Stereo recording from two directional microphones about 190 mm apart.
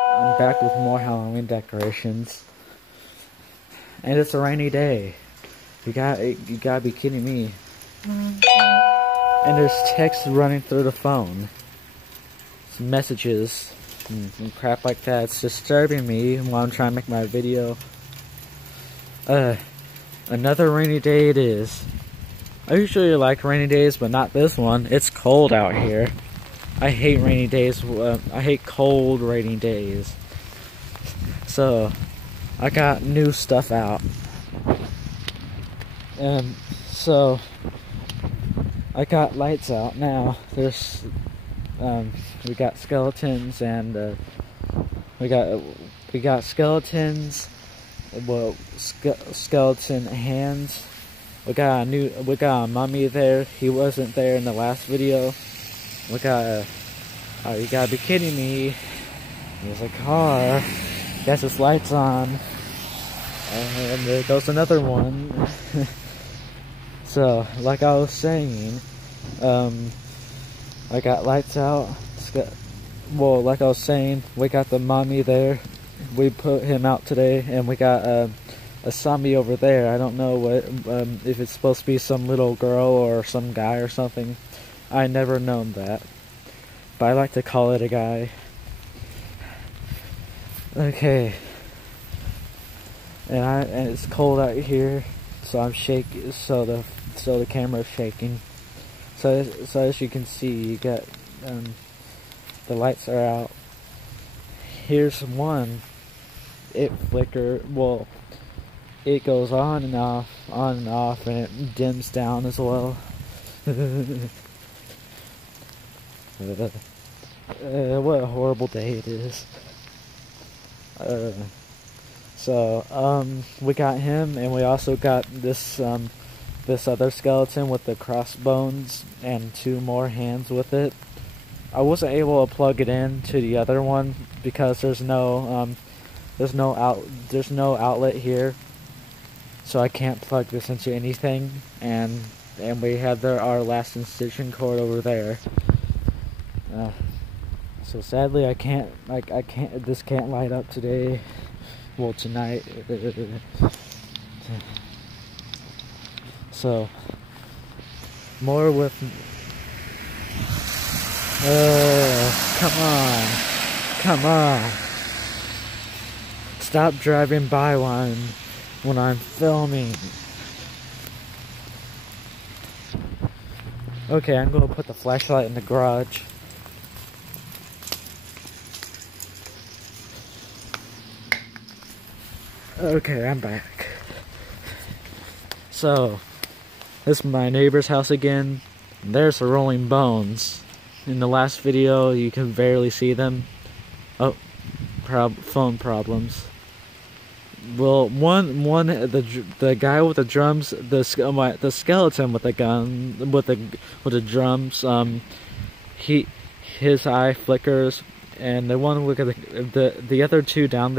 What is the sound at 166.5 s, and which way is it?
Speech, centre (ahead or behind).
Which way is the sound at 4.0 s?
15° left (ahead or behind).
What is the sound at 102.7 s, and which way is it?
Speech, 15° left (ahead or behind).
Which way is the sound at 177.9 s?
10° left (ahead or behind).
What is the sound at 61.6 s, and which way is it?
Speech, 20° left (ahead or behind).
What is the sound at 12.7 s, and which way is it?
Speech, 10° left (ahead or behind).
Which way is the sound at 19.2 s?
10° left (ahead or behind).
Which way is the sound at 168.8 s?
30° left (ahead or behind).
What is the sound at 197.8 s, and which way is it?
Speech, 10° right (ahead or behind).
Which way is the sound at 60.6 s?
55° left (ahead or behind).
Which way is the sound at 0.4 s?
20° left (ahead or behind).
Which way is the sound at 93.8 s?
10° left (ahead or behind).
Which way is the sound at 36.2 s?
25° left (ahead or behind).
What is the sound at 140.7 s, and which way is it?
Speech, centre (ahead or behind).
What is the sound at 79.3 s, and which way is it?
Speech, 5° left (ahead or behind).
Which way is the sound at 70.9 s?
15° left (ahead or behind).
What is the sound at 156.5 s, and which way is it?
Speech, 25° left (ahead or behind).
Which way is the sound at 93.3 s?
10° left (ahead or behind).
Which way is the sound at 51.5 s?
5° left (ahead or behind).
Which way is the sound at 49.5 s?
10° left (ahead or behind).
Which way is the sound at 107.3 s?
20° left (ahead or behind).